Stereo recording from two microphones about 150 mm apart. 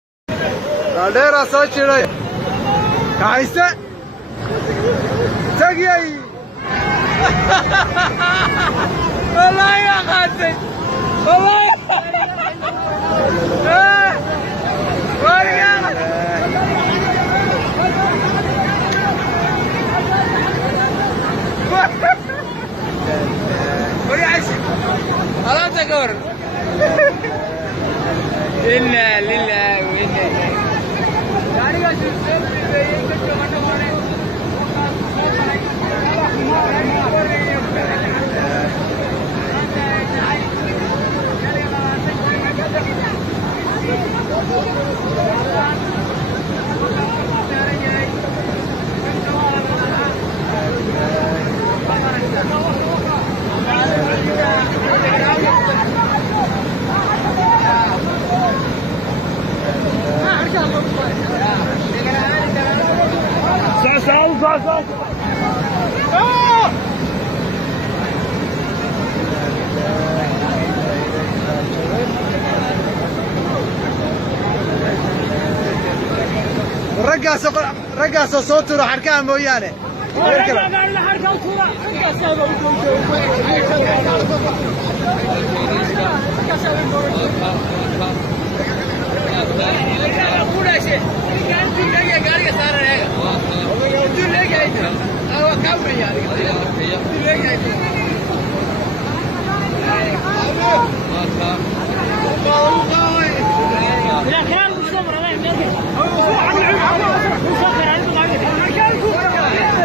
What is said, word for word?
ډېر اساس چړې کایسه څنګه والله يا خالتي والله وري عشق خلاص اقول الا لله وانا गाड़ी का सिस्टम पे एक टमाटर मारे رقص رقص صوته راح اركان مويانه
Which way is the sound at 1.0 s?
Centre (ahead or behind).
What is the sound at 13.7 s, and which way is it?
Boat, 15° left (ahead or behind).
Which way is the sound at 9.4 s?
15° left (ahead or behind).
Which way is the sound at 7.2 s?
Centre (ahead or behind).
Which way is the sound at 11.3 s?
40° left (ahead or behind).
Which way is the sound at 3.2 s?
Centre (ahead or behind).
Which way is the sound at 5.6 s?
10° right (ahead or behind).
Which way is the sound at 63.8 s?
90° left.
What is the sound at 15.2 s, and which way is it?
Vehicle, 15° left (ahead or behind).